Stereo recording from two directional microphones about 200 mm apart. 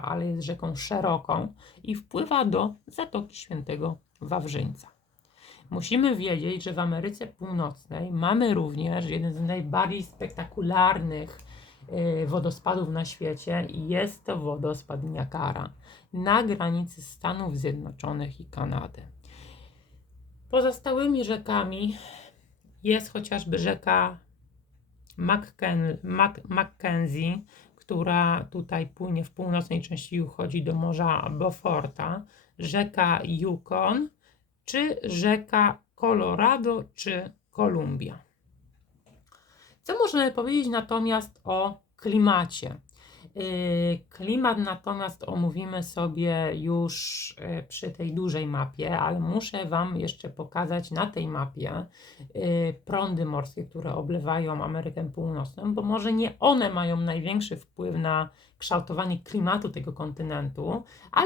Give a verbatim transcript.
ale jest rzeką szeroką i wpływa do Zatoki Świętego Wawrzyńca. Musimy wiedzieć, że w Ameryce Północnej mamy również jeden z najbardziej spektakularnych wodospadów na świecie i jest to wodospad Niagara na granicy Stanów Zjednoczonych i Kanady. Pozostałymi rzekami jest chociażby rzeka Mackenzie, która tutaj płynie w północnej części i uchodzi do Morza Beauforta, rzeka Yukon, czy rzeka Colorado, czy Columbia. Co możemy powiedzieć natomiast o klimacie? Klimat natomiast omówimy sobie już przy tej dużej mapie, ale muszę Wam jeszcze pokazać na tej mapie prądy morskie, które oblewają Amerykę Północną, bo może nie one mają największy wpływ na kształtowanie klimatu tego kontynentu, ale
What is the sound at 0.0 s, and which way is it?
Speech, 20° left (ahead or behind).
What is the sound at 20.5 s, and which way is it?
Speech, 20° left (ahead or behind).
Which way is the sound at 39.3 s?
15° left (ahead or behind).